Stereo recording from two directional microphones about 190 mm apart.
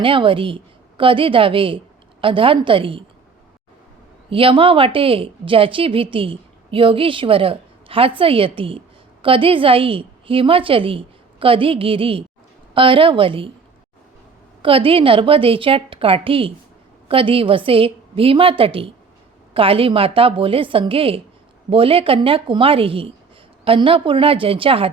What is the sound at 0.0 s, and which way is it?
A woman's voice, 25° right (ahead or behind).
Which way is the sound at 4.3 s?
30° right (ahead or behind).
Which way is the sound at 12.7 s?
25° right (ahead or behind).